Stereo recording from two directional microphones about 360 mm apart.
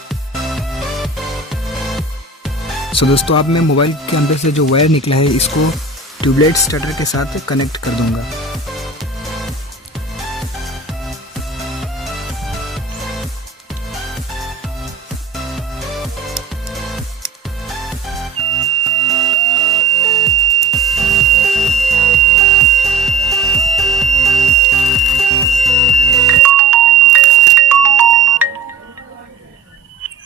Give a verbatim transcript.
सो so, दोस्तों अब मैं मोबाइल के अंदर से जो वायर निकला है इसको ट्यूबलाइट स्टार्टर के साथ कनेक्ट कर दूंगा।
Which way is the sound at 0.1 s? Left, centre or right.
Centre.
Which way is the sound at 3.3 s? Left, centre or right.
Left.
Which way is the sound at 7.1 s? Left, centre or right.
Left.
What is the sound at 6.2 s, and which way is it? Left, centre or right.
Speech, centre.